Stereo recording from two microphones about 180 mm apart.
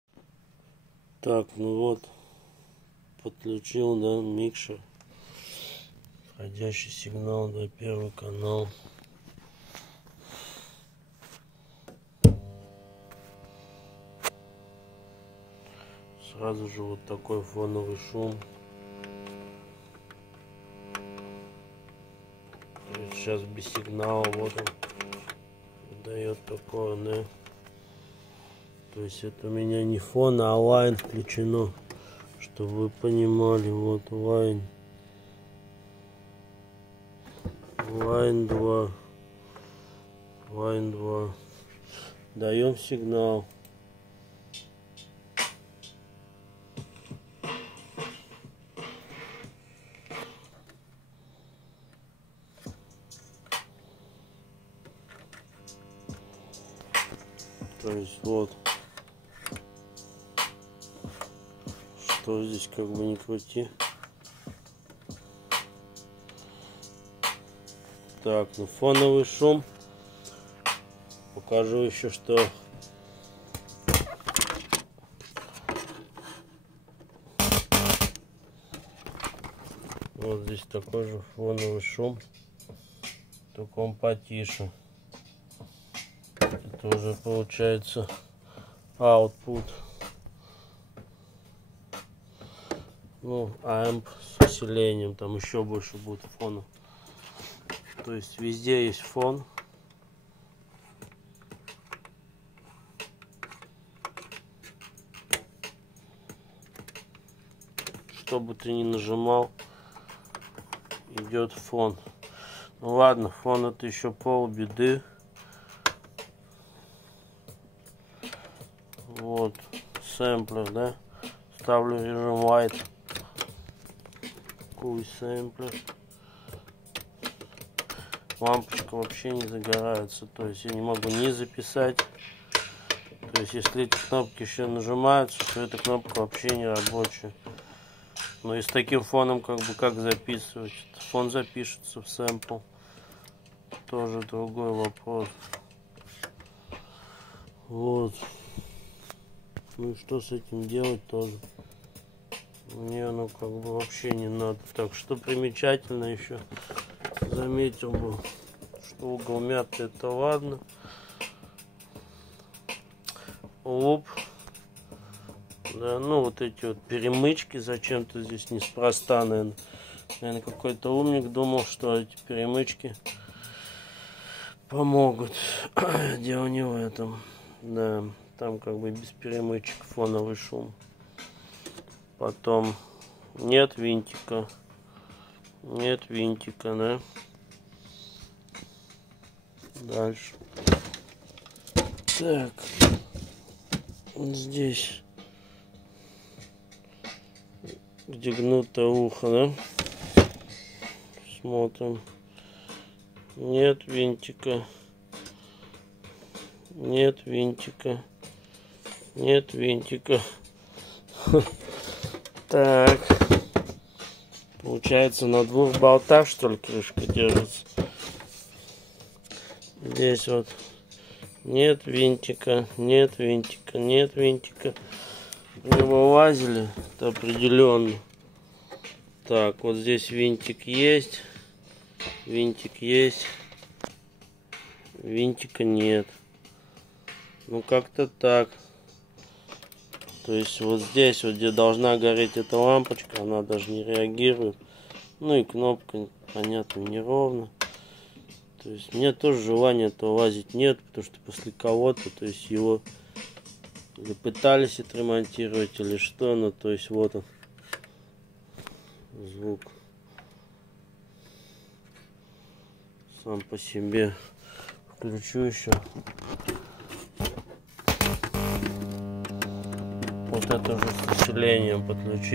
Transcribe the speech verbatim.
Так, ну вот, подключил, да, микшер, входящий сигнал, да, первый канал. Сразу же вот такой фоновый шум. Сейчас без сигнала, вот он дает такое, да. То есть это у меня не фон, а лайн включено, чтобы вы понимали. Вот лайн, лайн два, лайн два. Даем сигнал. То есть вот, что здесь как бы не крути. Так, ну фоновый шум. Покажу еще, что вот здесь такой же фоновый шум, только он потише. Это уже получается output. Ну, амп с усилением, там еще больше будет фона. То есть везде есть фон. Что бы ты ни нажимал, идет фон. Ну ладно, фон это еще полбеды. Вот сэмплер, да, ставлю режим white, куй сэмплер. Лампочка вообще не загорается, то есть я не могу ни записать, то есть если эти кнопки еще нажимаются, то эта кнопка вообще не рабочая. Но и с таким фоном как бы как записывать, фон запишется в сэмпл, тоже другой вопрос. Вот. Ну и что с этим делать тоже? Мне оно как бы вообще не надо. Так, что примечательно еще, заметил бы, что угол мятый, это ладно. Луп. Да, ну вот эти вот перемычки зачем-то здесь неспроста, наверное. Наверное, какой-то умник думал, что эти перемычки помогут. Дело не в этом. Да. Там как бы без перемычек фоновый шум. Потом нет винтика. Нет винтика, да. Дальше. Так. Здесь. Где гнутое ухо, да. Смотрим. Нет винтика. Нет винтика. Нет винтика. Так. Получается, на двух болтах, что ли, крышка держится. Здесь вот. Нет винтика. Нет винтика. Нет винтика. Не вылазили. Это определенно. Так, вот здесь винтик есть. Винтик есть. Винтика нет. Ну, как-то так. То есть вот здесь, вот где должна гореть эта лампочка, она даже не реагирует. Ну и кнопка, понятно, неровно. То есть мне тоже желания этого лазить нет, потому что после кого-то, то есть его или пытались отремонтировать или что, ну то есть вот он звук сам по себе. Включу еще. Вот это уже с усилением подключить.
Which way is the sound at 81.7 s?
10° right (ahead or behind).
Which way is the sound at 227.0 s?
5° left (ahead or behind).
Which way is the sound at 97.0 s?
15° left (ahead or behind).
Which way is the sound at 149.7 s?
45° left (ahead or behind).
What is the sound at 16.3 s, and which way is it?
Speech, 10° left (ahead or behind).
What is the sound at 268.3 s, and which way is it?
Music, 10° left (ahead or behind).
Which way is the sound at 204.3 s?
Centre (ahead or behind).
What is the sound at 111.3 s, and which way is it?
Speech, centre (ahead or behind).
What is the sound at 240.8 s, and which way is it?
Speech, 30° left (ahead or behind).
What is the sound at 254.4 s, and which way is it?
Speech, 5° right (ahead or behind).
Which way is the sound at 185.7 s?
5° left (ahead or behind).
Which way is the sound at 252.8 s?
45° left (ahead or behind).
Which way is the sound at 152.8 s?
15° left (ahead or behind).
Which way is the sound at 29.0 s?
Centre (ahead or behind).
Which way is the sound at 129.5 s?
10° left (ahead or behind).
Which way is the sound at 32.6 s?
5° right (ahead or behind).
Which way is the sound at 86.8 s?
10° right (ahead or behind).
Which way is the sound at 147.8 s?
40° left (ahead or behind).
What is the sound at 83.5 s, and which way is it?
Speech, 10° right (ahead or behind).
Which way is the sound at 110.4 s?
50° left (ahead or behind).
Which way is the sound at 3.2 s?
25° right (ahead or behind).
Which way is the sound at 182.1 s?
10° left (ahead or behind).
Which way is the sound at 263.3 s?
15° left (ahead or behind).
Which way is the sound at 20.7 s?
50° left (ahead or behind).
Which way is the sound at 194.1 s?
25° left (ahead or behind).